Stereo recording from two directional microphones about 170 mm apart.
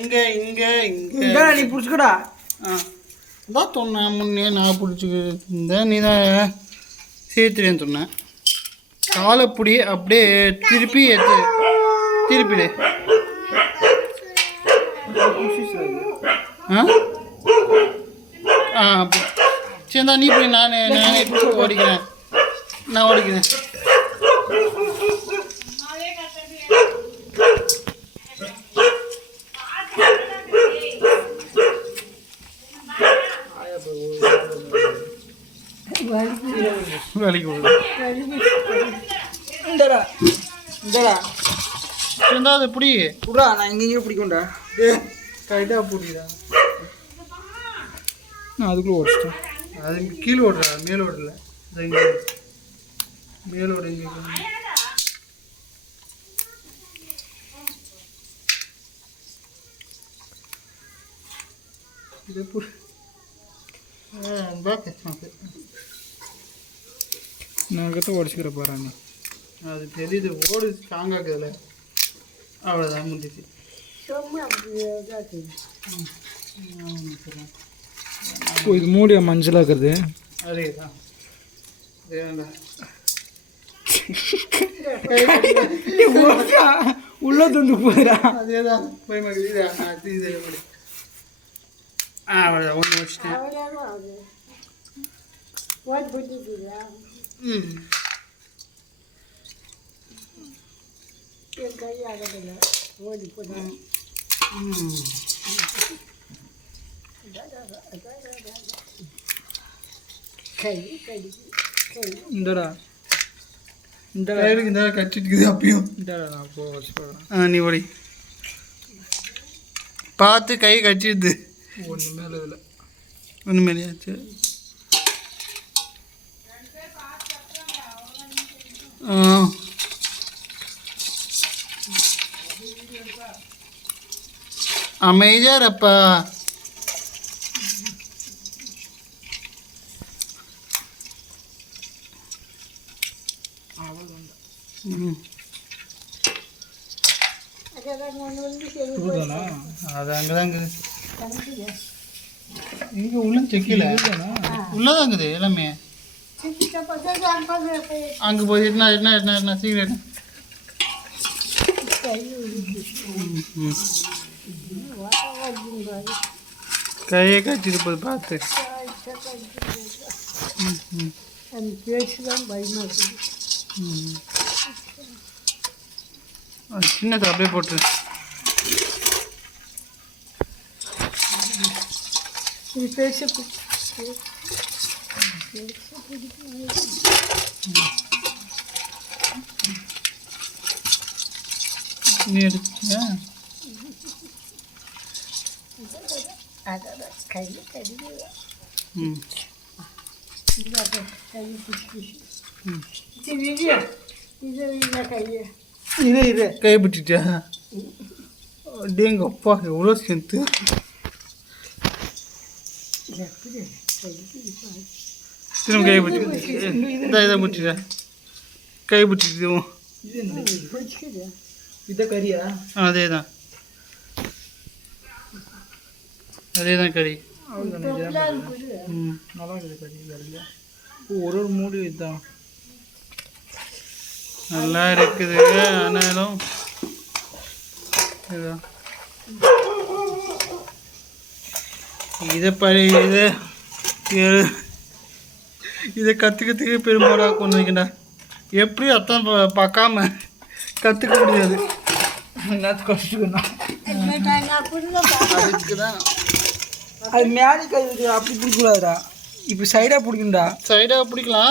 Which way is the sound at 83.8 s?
50° left (ahead or behind).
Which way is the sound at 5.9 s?
15° left (ahead or behind).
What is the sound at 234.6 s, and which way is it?
Speech, 10° left (ahead or behind).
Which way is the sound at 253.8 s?
30° left (ahead or behind).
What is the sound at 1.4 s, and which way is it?
A man's voice, 5° left (ahead or behind).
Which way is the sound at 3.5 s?
50° left (ahead or behind).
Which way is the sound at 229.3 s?
15° right (ahead or behind).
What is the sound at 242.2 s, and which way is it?
Speech, 5° left (ahead or behind).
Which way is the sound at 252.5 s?
5° right (ahead or behind).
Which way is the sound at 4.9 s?
25° right (ahead or behind).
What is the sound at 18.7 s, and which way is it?
Speech, 35° left (ahead or behind).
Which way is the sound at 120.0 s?
10° left (ahead or behind).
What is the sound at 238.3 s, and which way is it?
Dishes, centre (ahead or behind).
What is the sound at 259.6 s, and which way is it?
Speech, 25° right (ahead or behind).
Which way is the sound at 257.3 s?
5° right (ahead or behind).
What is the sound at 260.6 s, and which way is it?
Speech, 20° left (ahead or behind).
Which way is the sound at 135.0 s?
20° left (ahead or behind).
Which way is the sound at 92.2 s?
90° left.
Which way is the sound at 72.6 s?
50° left (ahead or behind).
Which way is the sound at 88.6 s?
90° left.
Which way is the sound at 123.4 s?
5° left (ahead or behind).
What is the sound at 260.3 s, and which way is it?
Speech, 15° right (ahead or behind).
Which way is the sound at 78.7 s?
65° left (ahead or behind).